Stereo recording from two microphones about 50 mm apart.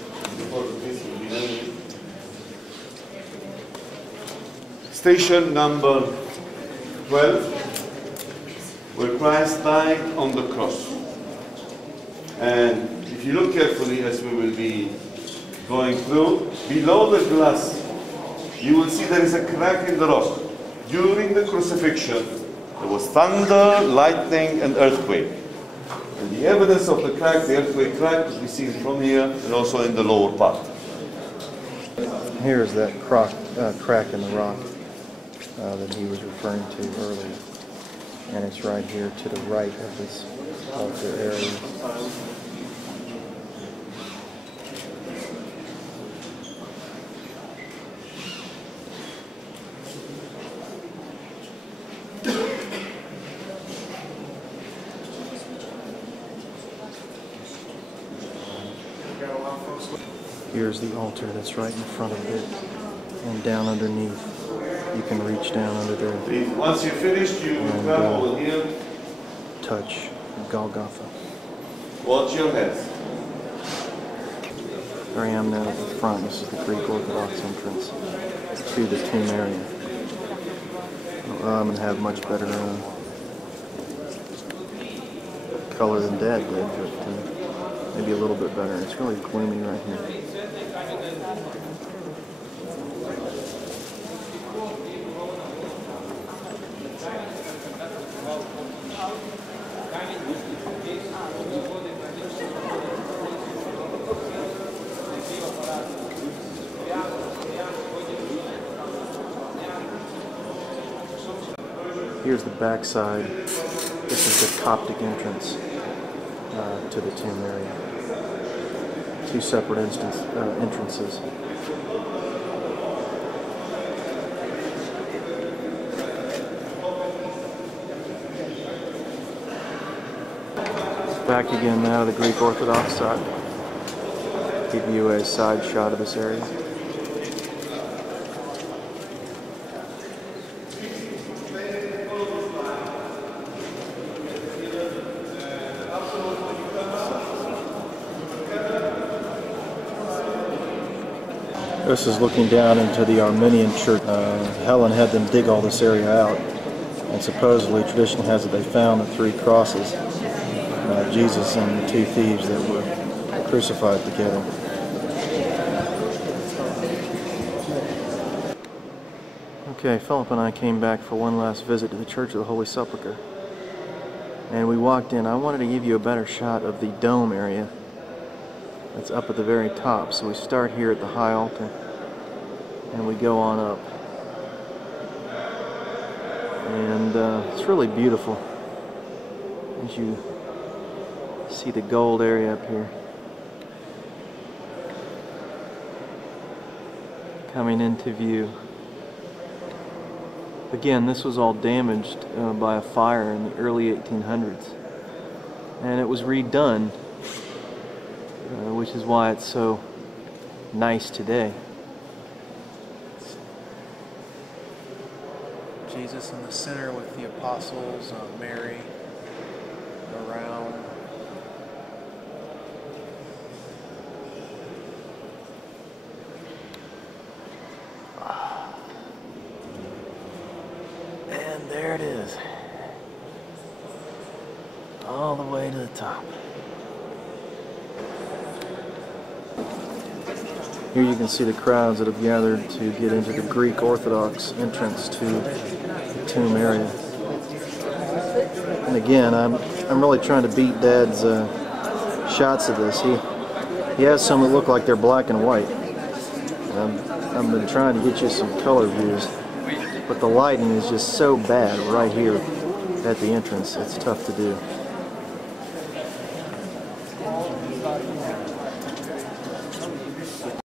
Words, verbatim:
Station number twelve, where Christ died on the cross. And if you look carefully, as we will be going through, below the glass, you will see there is a crack in the rock. During the crucifixion, there was thunder, lightning, and earthquake. And the evidence of the crack, the earthquake crack, could be seen from here and also in the lower part. Here's that crack, uh, crack in the rock uh, that he was referring to earlier. And it's right here to the right of this altar area. Here's the altar that's right in front of it, and down underneath. You can reach down under there. Once you're finished, you and, grab uh, over here. Touch Golgotha. Watch your head. There I am now at the front. This is the Greek Orthodox entrance to the tomb area. Well, I'm going to have much better uh, color than Dad did, but uh, maybe a little bit better. It's really gloomy right here. Here's the back side. This is the Coptic entrance uh, to the tomb area. Two separate instance, uh, entrances. Back again now to the Greek Orthodox side. Give you a side shot of this area. This is looking down into the Armenian church. Uh, Helen had them dig all this area out, and supposedly tradition has it they found the three crosses, uh, Jesus and the two thieves that were crucified together. Okay, Philip and I came back for one last visit to the Church of the Holy Sepulchre, and we walked in. I wanted to give you a better shot of the dome area. It's up at the very top, so we start here at the high altar and we go on up, and uh, it's really beautiful as you see the gold area up here. Coming into view. Again, this was all damaged uh, by a fire in the early eighteen hundreds, and it was redone, Uh, which is why it's so nice today. Jesus in the center with the apostles, uh, Mary around. And there it is. All the way to the top. Here you can see the crowds that have gathered to get into the Greek Orthodox entrance to the tomb area. And again, I'm I'm really trying to beat Dad's uh, shots of this. He he has some that look like they're black and white. Um, I've been trying to get you some color views, but the lighting is just so bad right here at the entrance. It's tough to do.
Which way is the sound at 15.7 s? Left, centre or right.
Centre.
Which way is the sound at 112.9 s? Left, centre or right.
Centre.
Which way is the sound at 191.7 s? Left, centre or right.
Centre.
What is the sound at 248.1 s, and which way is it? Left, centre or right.
Speech, centre.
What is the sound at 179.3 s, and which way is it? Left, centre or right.
Speech, centre.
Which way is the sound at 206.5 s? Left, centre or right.
Centre.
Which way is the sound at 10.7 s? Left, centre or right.
Centre.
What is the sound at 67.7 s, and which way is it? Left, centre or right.
Speech, centre.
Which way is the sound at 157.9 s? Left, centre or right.
Centre.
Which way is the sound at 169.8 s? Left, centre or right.
Right.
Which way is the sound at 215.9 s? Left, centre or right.
Centre.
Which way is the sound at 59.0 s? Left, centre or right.
Centre.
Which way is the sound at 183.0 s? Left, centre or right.
Centre.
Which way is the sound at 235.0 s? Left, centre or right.
Centre.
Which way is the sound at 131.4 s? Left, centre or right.
Centre.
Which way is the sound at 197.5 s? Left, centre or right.
Centre.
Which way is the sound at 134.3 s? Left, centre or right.
Centre.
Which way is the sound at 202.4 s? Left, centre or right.
Centre.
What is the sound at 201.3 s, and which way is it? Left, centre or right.
Speech, centre.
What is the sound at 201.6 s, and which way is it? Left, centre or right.
Speech, right.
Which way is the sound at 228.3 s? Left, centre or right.
Right.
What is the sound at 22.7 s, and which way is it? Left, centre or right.
Speech, centre.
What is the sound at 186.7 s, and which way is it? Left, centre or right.
Speech, right.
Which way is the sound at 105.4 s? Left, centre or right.
Centre.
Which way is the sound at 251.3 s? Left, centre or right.
Centre.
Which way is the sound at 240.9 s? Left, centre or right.
Centre.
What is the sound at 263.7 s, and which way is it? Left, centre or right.
Speech, centre.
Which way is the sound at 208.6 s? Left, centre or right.
Centre.